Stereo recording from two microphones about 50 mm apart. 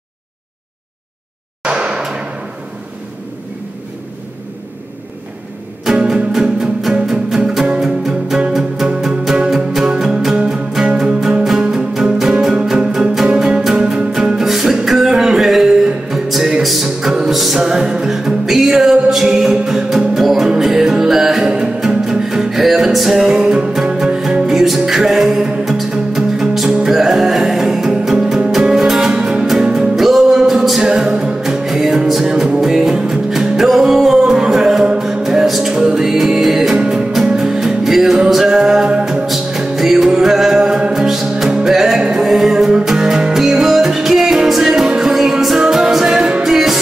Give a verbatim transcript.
Sign, beat up Jeep, one headlight, have a tank, music cranked to ride, rolling through town, hands in the wind, no one around past twelve a m Yeah, those hours, they were ours back when we were the kings and queens of those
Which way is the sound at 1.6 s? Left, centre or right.
Centre.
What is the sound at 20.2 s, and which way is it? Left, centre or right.
Music, centre.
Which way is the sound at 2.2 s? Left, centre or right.
Centre.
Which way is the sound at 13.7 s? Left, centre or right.
Centre.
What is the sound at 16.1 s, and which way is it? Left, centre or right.
Music, centre.